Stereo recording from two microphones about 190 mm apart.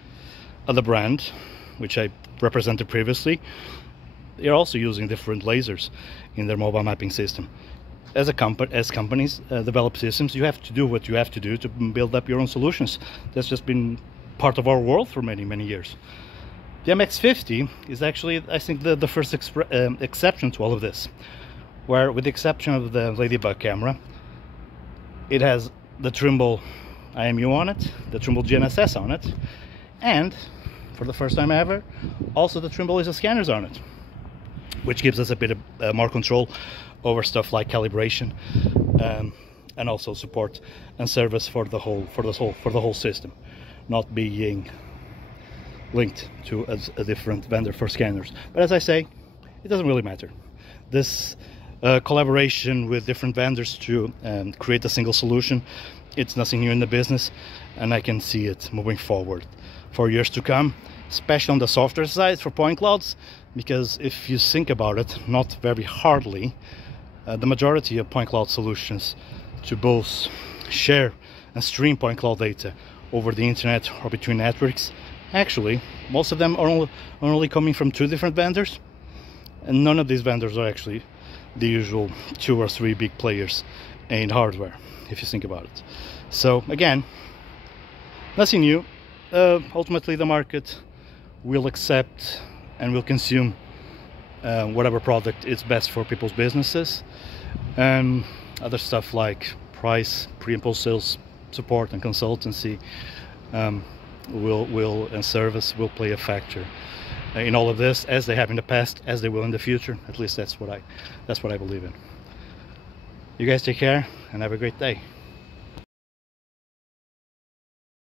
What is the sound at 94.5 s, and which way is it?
Speech, centre (ahead or behind).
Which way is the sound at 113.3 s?
Centre (ahead or behind).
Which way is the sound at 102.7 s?
Centre (ahead or behind).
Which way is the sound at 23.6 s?
5° left (ahead or behind).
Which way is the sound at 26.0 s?
Centre (ahead or behind).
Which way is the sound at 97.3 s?
Centre (ahead or behind).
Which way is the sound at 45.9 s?
Centre (ahead or behind).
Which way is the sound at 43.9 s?
Centre (ahead or behind).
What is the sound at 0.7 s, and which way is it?
Speech, centre (ahead or behind).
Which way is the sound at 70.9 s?
Centre (ahead or behind).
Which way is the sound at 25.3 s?
10° left (ahead or behind).